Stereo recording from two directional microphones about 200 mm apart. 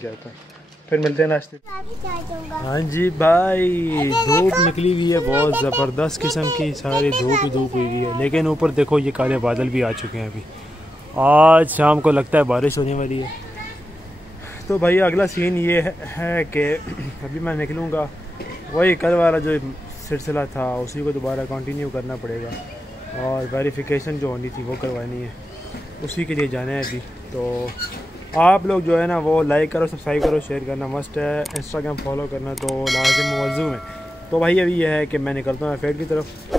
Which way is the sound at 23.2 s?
15° left (ahead or behind).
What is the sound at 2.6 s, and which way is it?
Speech, 15° left (ahead or behind).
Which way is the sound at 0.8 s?
10° left (ahead or behind).